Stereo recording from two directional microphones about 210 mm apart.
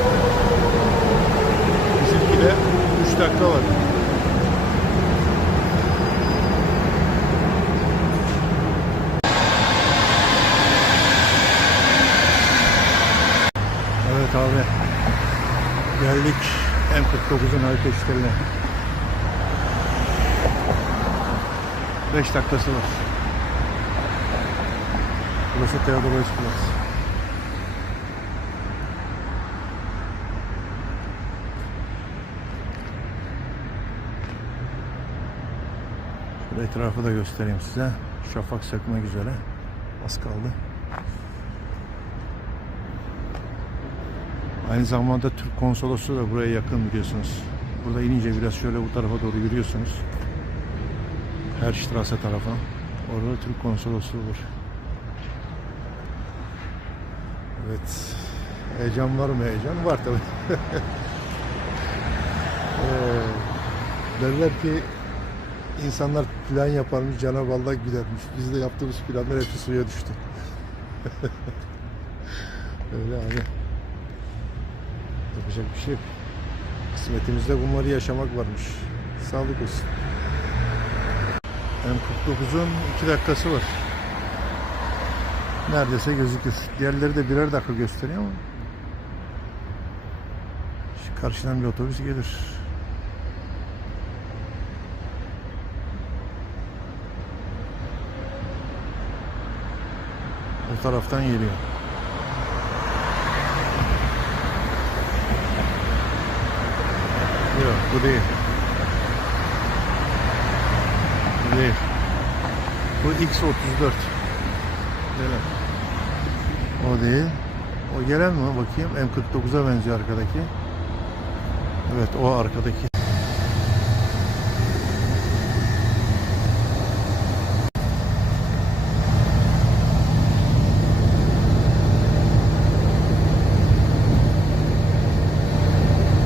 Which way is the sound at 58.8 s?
5° right (ahead or behind).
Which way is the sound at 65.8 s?
Centre (ahead or behind).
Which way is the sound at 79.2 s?
Centre (ahead or behind).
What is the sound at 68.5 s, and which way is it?
Speech, centre (ahead or behind).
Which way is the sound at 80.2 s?
55° right (ahead or behind).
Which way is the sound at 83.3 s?
Centre (ahead or behind).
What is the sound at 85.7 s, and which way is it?
Speech, 20° right (ahead or behind).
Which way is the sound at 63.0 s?
5° right (ahead or behind).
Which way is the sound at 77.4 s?
Centre (ahead or behind).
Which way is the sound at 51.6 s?
10° right (ahead or behind).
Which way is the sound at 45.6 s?
10° right (ahead or behind).